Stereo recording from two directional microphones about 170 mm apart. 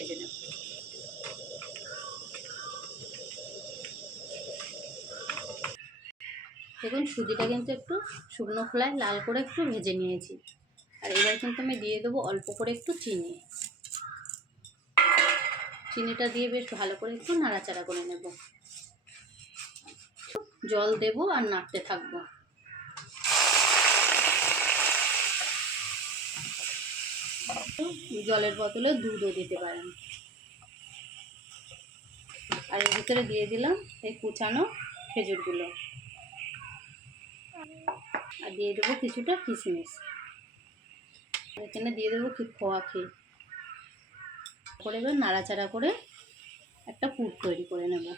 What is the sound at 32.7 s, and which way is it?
Dishes, 35° right (ahead or behind).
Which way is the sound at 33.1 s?
40° right (ahead or behind).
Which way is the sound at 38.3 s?
35° right (ahead or behind).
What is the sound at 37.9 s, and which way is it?
Music, 55° right (ahead or behind).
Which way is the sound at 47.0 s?
35° right (ahead or behind).